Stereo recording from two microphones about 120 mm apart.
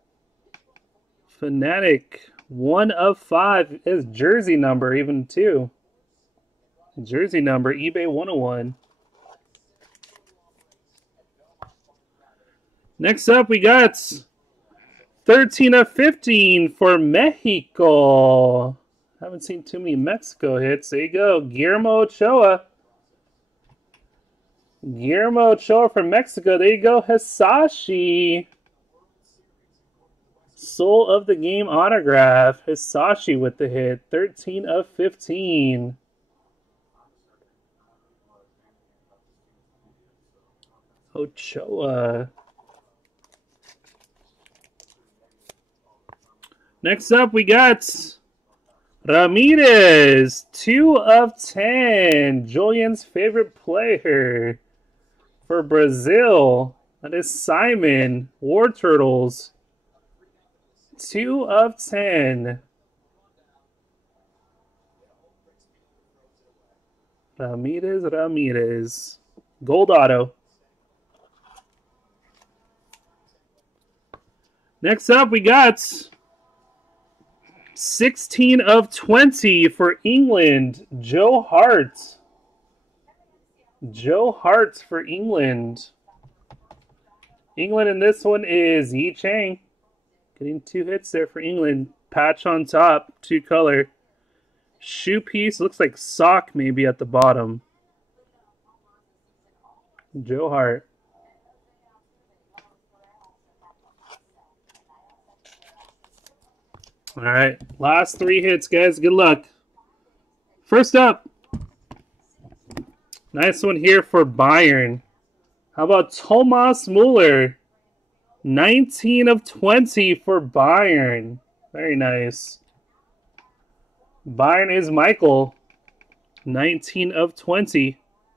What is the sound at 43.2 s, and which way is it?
Scissors, 25° left (ahead or behind).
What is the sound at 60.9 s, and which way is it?
Speech, 5° left (ahead or behind).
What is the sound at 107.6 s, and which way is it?
Speech, 5° right (ahead or behind).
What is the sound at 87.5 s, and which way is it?
Speech, 5° left (ahead or behind).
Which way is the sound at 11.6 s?
30° right (ahead or behind).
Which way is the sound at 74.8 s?
20° right (ahead or behind).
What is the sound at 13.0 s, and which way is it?
Speech, 20° right (ahead or behind).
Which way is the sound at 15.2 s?
5° right (ahead or behind).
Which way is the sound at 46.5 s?
15° right (ahead or behind).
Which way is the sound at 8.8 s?
40° left (ahead or behind).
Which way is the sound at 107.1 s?
15° right (ahead or behind).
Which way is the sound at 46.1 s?
35° right (ahead or behind).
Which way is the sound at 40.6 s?
Centre (ahead or behind).